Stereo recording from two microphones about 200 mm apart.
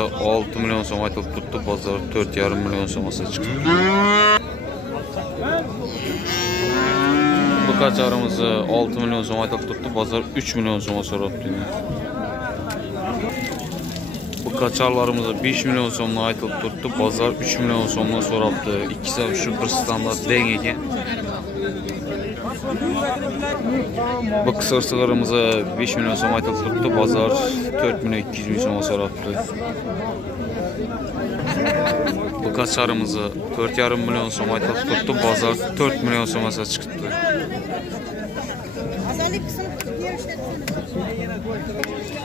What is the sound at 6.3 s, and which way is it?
Livestock, 45° left (ahead or behind).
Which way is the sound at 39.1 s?
50° right (ahead or behind).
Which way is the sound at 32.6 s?
Centre (ahead or behind).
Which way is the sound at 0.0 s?
5° left (ahead or behind).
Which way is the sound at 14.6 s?
5° left (ahead or behind).